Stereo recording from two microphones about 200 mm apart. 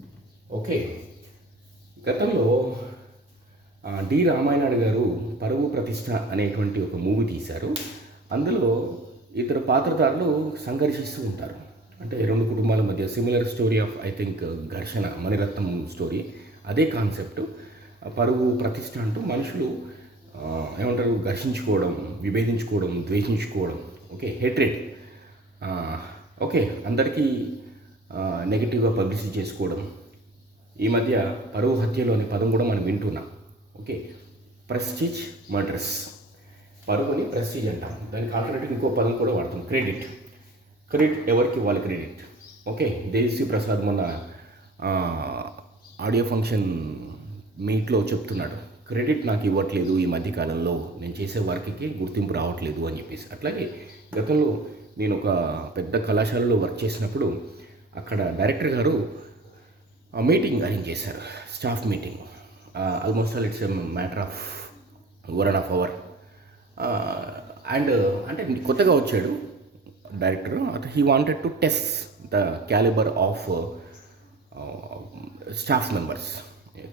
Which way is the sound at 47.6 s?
55° right (ahead or behind).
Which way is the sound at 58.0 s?
55° right (ahead or behind).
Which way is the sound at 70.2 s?
55° right (ahead or behind).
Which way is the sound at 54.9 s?
55° right (ahead or behind).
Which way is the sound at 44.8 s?
55° right (ahead or behind).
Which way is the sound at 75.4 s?
55° right (ahead or behind).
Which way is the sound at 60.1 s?
50° right (ahead or behind).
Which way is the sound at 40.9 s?
50° right (ahead or behind).